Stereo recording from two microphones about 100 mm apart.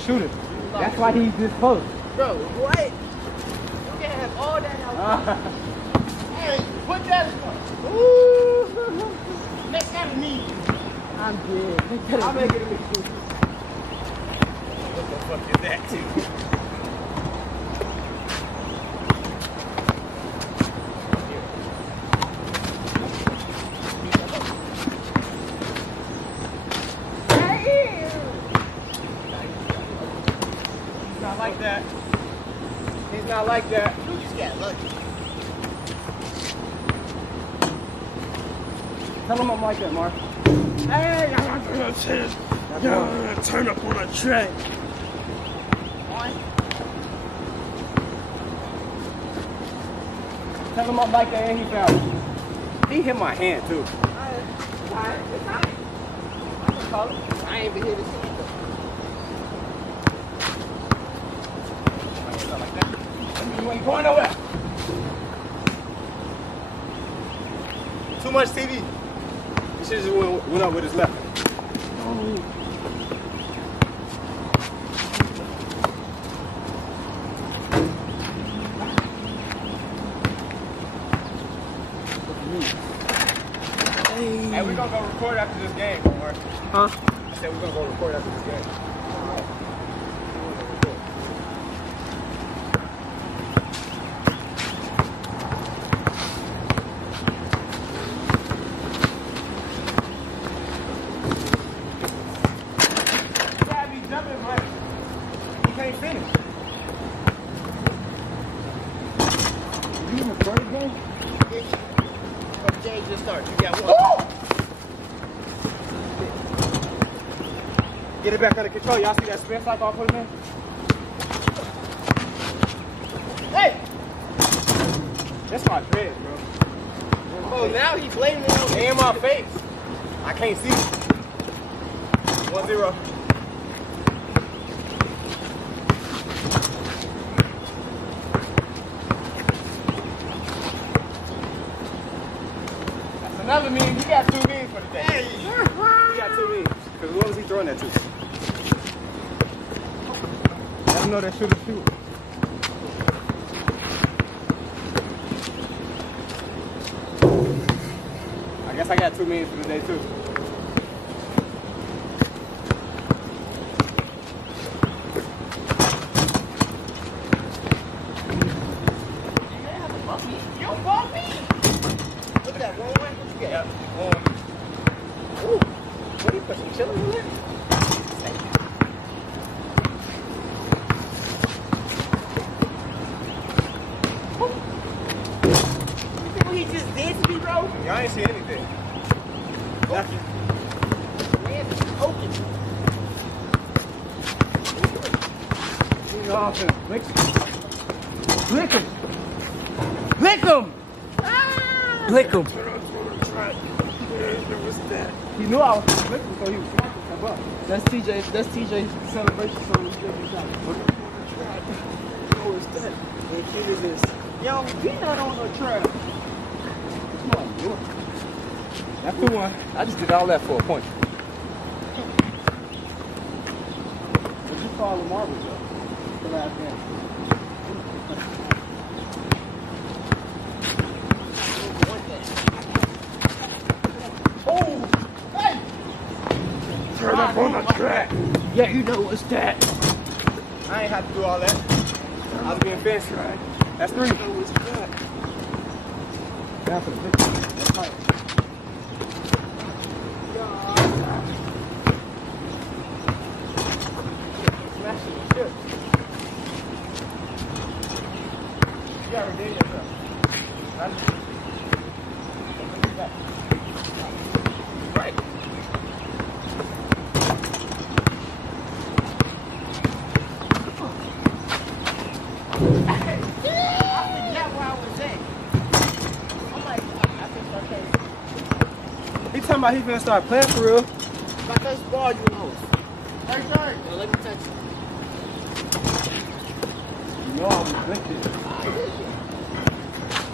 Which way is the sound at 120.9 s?
5° left (ahead or behind).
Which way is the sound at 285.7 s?
15° left (ahead or behind).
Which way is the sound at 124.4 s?
15° left (ahead or behind).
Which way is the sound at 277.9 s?
15° left (ahead or behind).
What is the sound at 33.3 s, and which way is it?
Speech, 15° left (ahead or behind).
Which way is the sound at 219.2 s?
15° right (ahead or behind).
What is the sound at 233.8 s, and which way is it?
Basketball bounce, 15° right (ahead or behind).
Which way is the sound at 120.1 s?
5° right (ahead or behind).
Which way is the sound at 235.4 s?
10° right (ahead or behind).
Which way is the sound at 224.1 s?
15° right (ahead or behind).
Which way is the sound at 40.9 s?
25° left (ahead or behind).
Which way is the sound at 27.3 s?
5° right (ahead or behind).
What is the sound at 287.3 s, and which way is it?
Speech, 15° left (ahead or behind).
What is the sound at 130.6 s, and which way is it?
Speech, 15° left (ahead or behind).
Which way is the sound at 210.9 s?
20° right (ahead or behind).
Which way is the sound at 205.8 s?
15° left (ahead or behind).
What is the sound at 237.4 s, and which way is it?
Speech, 15° right (ahead or behind).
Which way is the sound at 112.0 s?
20° right (ahead or behind).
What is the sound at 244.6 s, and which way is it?
Basketball bounce, 25° left (ahead or behind).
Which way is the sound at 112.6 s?
20° right (ahead or behind).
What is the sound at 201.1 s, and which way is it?
Cat, 25° left (ahead or behind).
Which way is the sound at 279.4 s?
5° right (ahead or behind).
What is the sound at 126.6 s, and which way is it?
Basketball bounce, 20° left (ahead or behind).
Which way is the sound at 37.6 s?
15° left (ahead or behind).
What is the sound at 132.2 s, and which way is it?
Basketball bounce, 15° left (ahead or behind).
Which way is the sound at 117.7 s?
20° right (ahead or behind).